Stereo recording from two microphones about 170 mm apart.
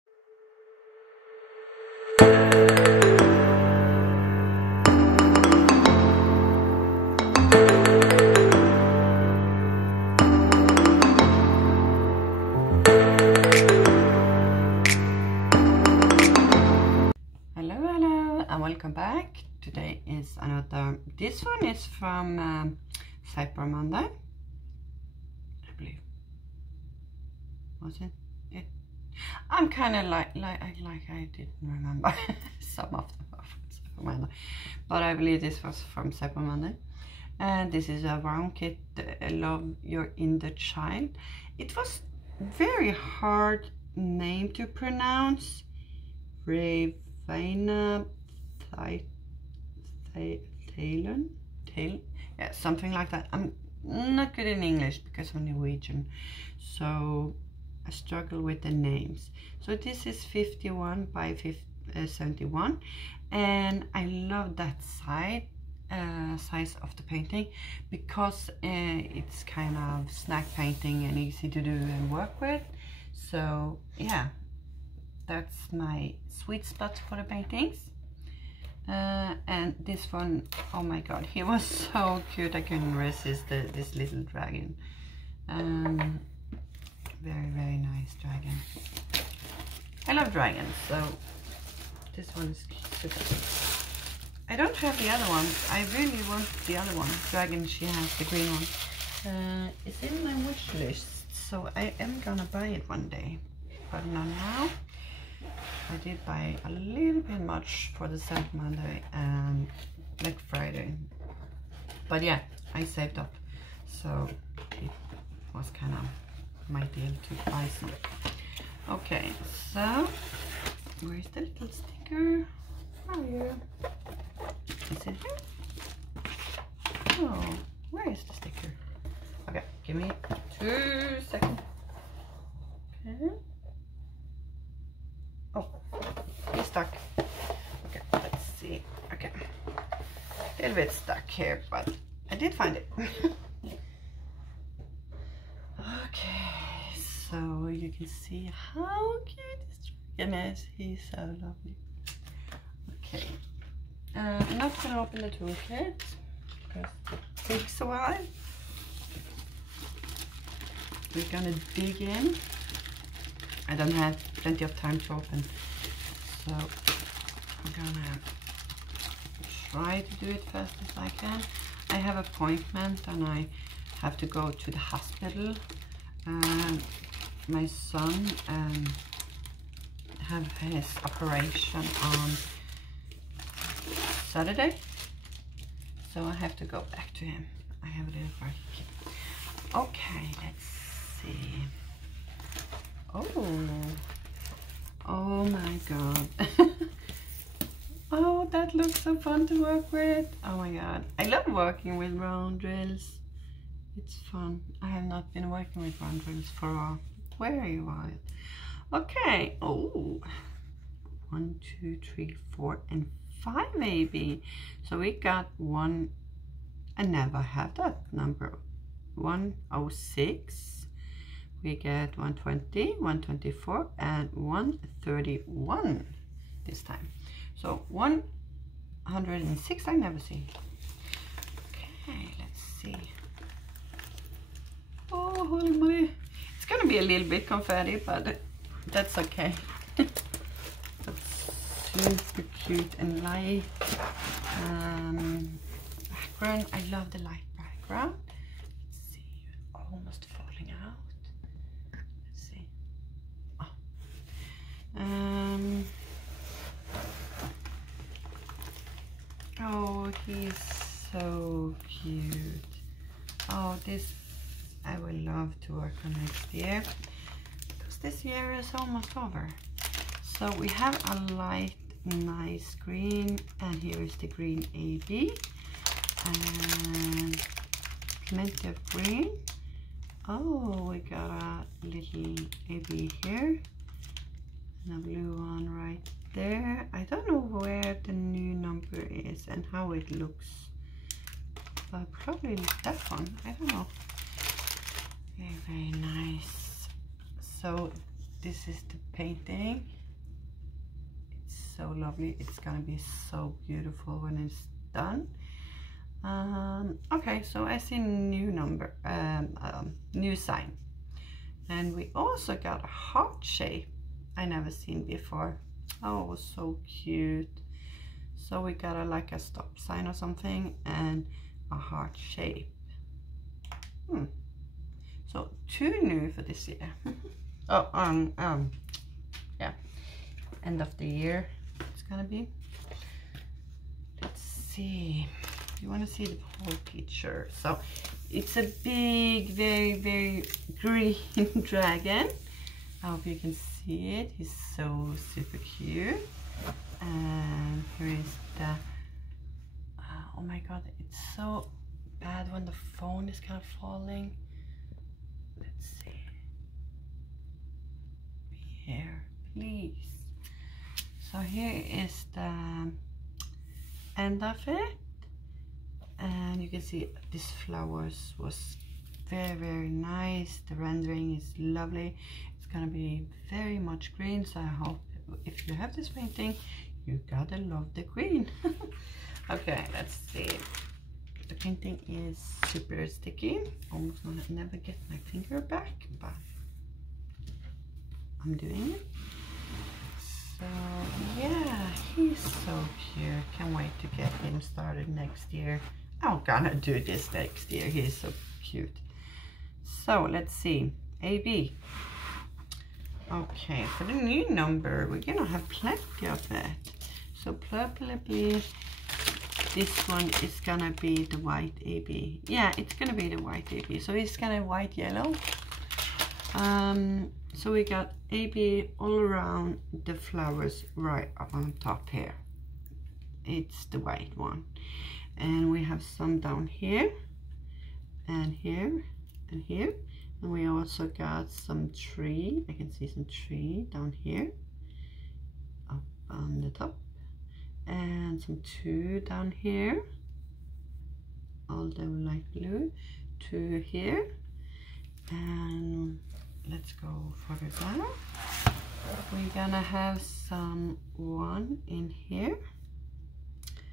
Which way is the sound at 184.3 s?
10° right (ahead or behind).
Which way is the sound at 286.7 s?
10° right (ahead or behind).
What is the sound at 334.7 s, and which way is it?
Speech, 5° right (ahead or behind).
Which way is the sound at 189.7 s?
5° right (ahead or behind).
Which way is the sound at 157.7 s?
Centre (ahead or behind).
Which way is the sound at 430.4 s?
5° right (ahead or behind).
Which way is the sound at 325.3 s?
10° right (ahead or behind).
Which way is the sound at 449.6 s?
10° right (ahead or behind).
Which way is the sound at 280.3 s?
10° right (ahead or behind).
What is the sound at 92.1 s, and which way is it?
Speech, 20° right (ahead or behind).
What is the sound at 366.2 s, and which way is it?
Speech, centre (ahead or behind).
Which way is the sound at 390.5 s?
5° right (ahead or behind).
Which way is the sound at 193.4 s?
15° right (ahead or behind).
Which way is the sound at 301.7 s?
15° right (ahead or behind).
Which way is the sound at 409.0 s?
5° right (ahead or behind).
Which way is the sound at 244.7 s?
5° right (ahead or behind).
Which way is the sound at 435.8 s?
5° right (ahead or behind).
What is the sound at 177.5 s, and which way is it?
Speech, 15° right (ahead or behind).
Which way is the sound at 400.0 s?
10° right (ahead or behind).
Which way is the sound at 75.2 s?
10° right (ahead or behind).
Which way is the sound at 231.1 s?
5° right (ahead or behind).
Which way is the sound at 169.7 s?
15° right (ahead or behind).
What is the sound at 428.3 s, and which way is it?
Speech, centre (ahead or behind).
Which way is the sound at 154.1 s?
15° right (ahead or behind).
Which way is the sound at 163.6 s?
10° right (ahead or behind).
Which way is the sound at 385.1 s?
10° right (ahead or behind).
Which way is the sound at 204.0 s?
5° right (ahead or behind).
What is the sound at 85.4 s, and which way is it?
Music, 10° right (ahead or behind).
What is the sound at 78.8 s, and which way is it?
Speech, 10° right (ahead or behind).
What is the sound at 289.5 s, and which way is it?
Speech, 10° right (ahead or behind).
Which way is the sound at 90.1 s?
10° right (ahead or behind).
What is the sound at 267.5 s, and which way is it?
Speech, 20° right (ahead or behind).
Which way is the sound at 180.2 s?
10° right (ahead or behind).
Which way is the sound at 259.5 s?
5° right (ahead or behind).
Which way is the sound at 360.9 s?
5° right (ahead or behind).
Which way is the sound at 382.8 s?
10° right (ahead or behind).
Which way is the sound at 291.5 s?
10° right (ahead or behind).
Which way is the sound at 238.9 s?
10° right (ahead or behind).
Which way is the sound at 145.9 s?
15° right (ahead or behind).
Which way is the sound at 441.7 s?
5° right (ahead or behind).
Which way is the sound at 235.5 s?
5° right (ahead or behind).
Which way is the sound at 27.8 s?
5° right (ahead or behind).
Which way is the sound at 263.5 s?
10° right (ahead or behind).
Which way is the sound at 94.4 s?
10° right (ahead or behind).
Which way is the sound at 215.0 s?
Centre (ahead or behind).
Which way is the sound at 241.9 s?
10° left (ahead or behind).